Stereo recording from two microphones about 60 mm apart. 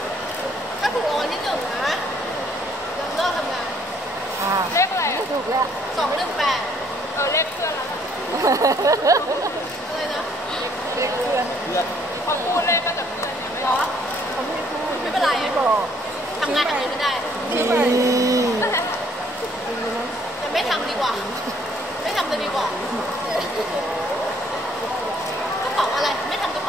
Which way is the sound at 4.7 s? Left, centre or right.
Left.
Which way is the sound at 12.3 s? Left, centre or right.
Left.